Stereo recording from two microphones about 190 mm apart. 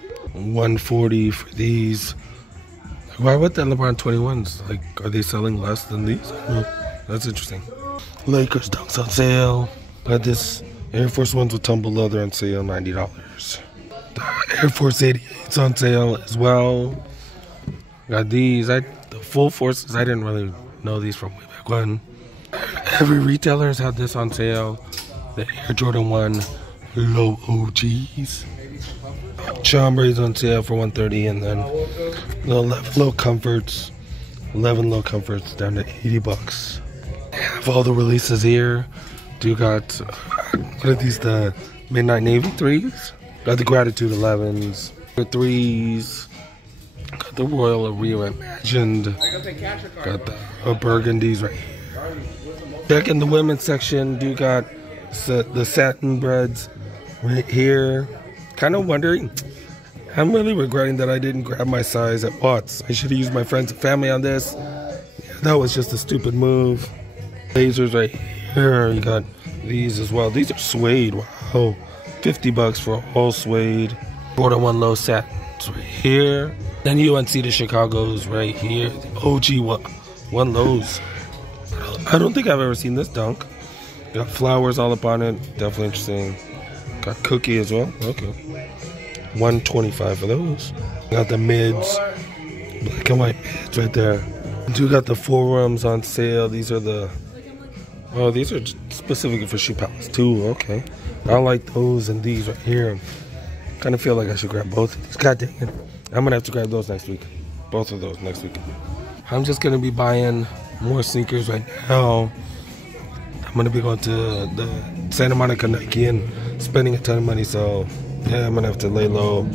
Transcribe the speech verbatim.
one forty for these. Why would the LeBron twenty-ones? Like, are they selling less than these? I don't know. That's interesting. Lakers Dunks on sale. I had this Air Force Ones with tumble leather on sale, ninety dollars. The Air Force eighty-eights on sale as well. Got these. I the Full Forces. I didn't really know these from way back when. Every retailer has had this on sale. The Air Jordan one low O Gs. Chambry's on sale for one thirty, and then the eleven low comforts. eleven low comforts down to eighty bucks. I have all the releases here. Do got uh, what are these? The Midnight Navy threes. Got the Gratitude elevens. The threes. Got the Royal Reimagined. Got the uh, Burgundies right here. Back in the women's section, do got the satin breads right here. Kind of wondering. I'm really regretting that I didn't grab my size at Watts. I should have used my friends and family on this. Yeah, that was just a stupid move. Lasers right here. You got these as well. These are suede. Wow. fifty bucks for all suede. Jordan one low satins right here. Then U N C to Chicago's right here. The O G one, one lows. I don't think I've ever seen this dunk. Got flowers all up on it. Definitely interesting. Got Cookie as well. Okay. one twenty-five for those. Got the mids. Black and white mids right there. Do got the forums on sale. These are the... Oh, these are specifically for Shoe Palace too. Okay. I like those and these right here. Kind of feel like I should grab both of these. God dang it. I'm going to have to grab those next week. Both of those next week. I'm just going to be buying more sneakers right now. I'm going to be going to the Santa Monica Nike and spending a ton of money. So, yeah, I'm going to have to lay low.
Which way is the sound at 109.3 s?
20° left (ahead or behind).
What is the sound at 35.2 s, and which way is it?
Speech, 15° left (ahead or behind).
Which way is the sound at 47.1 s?
Centre (ahead or behind).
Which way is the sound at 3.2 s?
5° right (ahead or behind).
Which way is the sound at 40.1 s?
5° right (ahead or behind).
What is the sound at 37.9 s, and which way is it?
Speech, 15° right (ahead or behind).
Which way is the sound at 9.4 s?
Centre (ahead or behind).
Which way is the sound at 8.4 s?
15° right (ahead or behind).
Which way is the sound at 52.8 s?
Centre (ahead or behind).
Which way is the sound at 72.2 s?
5° left (ahead or behind).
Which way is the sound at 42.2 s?
10° left (ahead or behind).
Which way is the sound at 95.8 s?
10° left (ahead or behind).